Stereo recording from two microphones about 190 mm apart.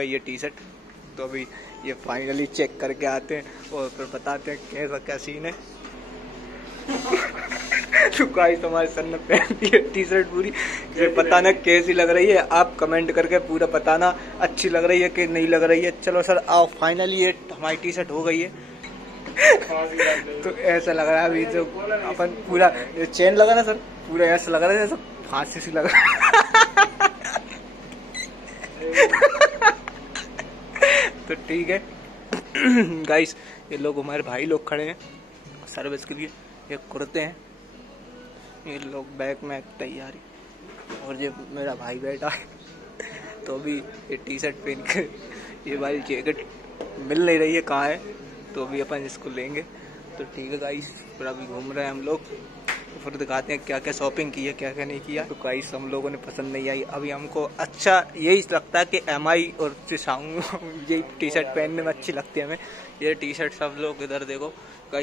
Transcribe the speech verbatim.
ये T shirt तो अभी ये फाइनली चेक करके आते हैं और फिर बताते हैं कैसा क्या सीन है। तो गाइस हमारे सर ने पहन ली है टी शर्ट पूरी, ये बताना कैसी लग रही है, आप कमेंट करके पूरा बताना अच्छी लग रही है कि नहीं लग रही है। चलो सर आओ, फाइनली ये हमारी टी शर्ट हो गई है। तो ऐसा लग रहा है अभी जो अपन पूरा चेन लगा ना सर, पूरा ऐसा लग रहा है जैसे फांसी सी लग रहा है। तो ठीक है गाइस, ये लोग हमारे भाई लोग खड़े हैं सर्विस के लिए, ये कुर्ते हैं, ये लोग बैग में तैयारी, और ये मेरा भाई बैठा है। तो अभी ये टी शर्ट पहन के ये वाली जैकेट मिल नहीं रही है कहाँ है, तो अभी अपन इसको लेंगे। तो ठीक है गाइस, फिर अभी घूम रहे हैं हम लोग, तो फिर दिखाते हैं क्या क्या शॉपिंग की है क्या क्या नहीं किया। तो गाइस हम लोगों ने पसंद नहीं आई, अभी हमको अच्छा यही लगता है कि एम आई और यही टी शर्ट पहनने में अच्छी लगती है हमें। ये टी शर्ट सब लोग इधर देखो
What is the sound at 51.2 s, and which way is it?
Speech, 5° right (ahead or behind).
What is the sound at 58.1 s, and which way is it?
A man's voice, 10° right (ahead or behind).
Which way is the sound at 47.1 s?
10° right (ahead or behind).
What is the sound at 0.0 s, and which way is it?
A man's voice, 5° right (ahead or behind).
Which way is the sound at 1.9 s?
10° right (ahead or behind).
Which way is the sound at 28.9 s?
Centre (ahead or behind).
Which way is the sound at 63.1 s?
Centre (ahead or behind).